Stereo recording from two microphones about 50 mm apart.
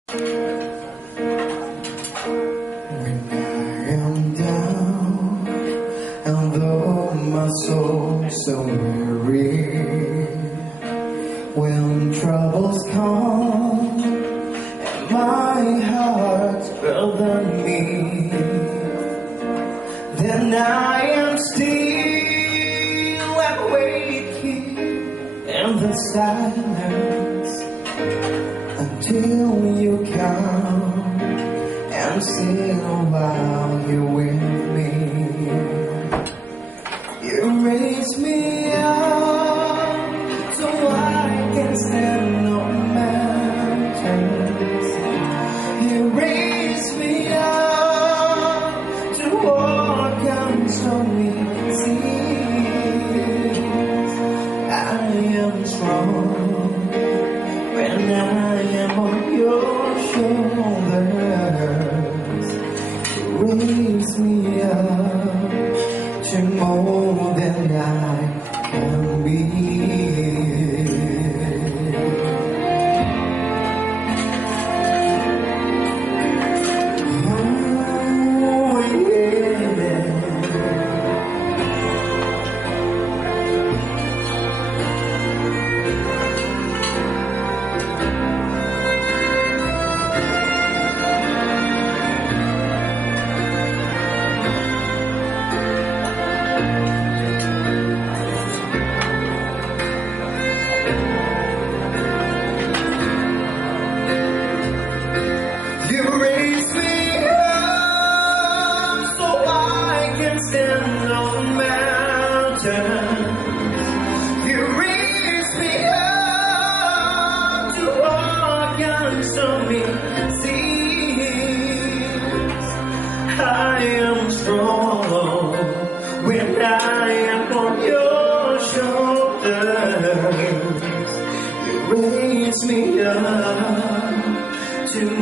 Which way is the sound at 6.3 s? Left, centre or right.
Centre.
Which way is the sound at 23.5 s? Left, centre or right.
Centre.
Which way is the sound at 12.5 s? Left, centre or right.
Centre.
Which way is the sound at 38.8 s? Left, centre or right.
Centre.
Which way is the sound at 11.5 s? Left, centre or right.
Left.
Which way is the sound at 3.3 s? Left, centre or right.
Centre.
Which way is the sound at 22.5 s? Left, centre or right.
Left.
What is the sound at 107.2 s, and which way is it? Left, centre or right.
Music, left.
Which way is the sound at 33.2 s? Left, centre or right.
Centre.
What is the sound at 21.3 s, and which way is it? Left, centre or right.
Music, left.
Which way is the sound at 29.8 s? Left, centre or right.
Centre.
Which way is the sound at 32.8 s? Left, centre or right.
Centre.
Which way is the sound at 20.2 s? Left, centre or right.
Centre.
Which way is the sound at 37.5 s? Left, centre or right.
Centre.